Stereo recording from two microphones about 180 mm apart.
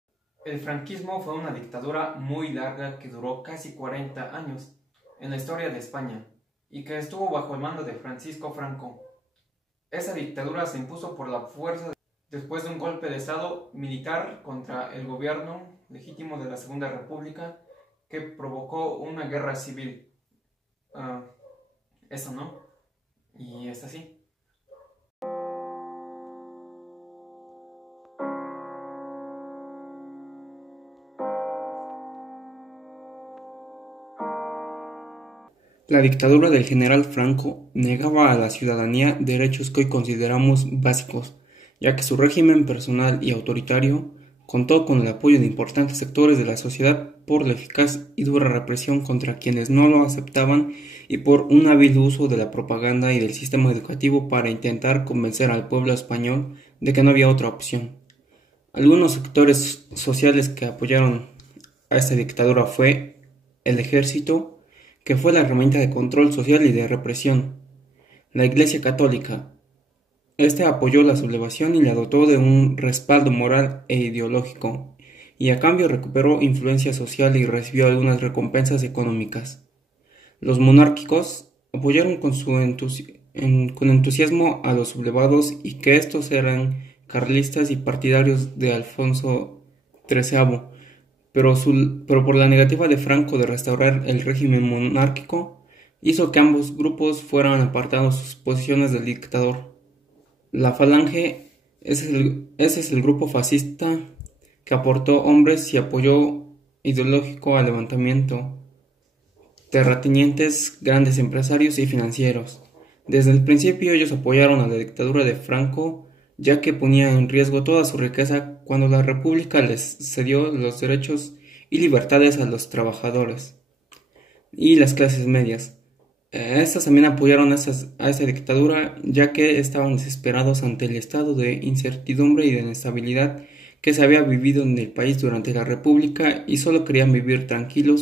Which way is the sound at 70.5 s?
45° left (ahead or behind).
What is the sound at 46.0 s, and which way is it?
Speech, 40° left (ahead or behind).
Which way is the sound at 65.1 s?
45° left (ahead or behind).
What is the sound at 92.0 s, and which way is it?
Speech, 45° left (ahead or behind).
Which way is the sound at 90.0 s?
45° left (ahead or behind).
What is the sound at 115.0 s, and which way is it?
Speech, 45° left (ahead or behind).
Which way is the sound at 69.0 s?
45° left (ahead or behind).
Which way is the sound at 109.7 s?
45° left (ahead or behind).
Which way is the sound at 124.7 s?
45° left (ahead or behind).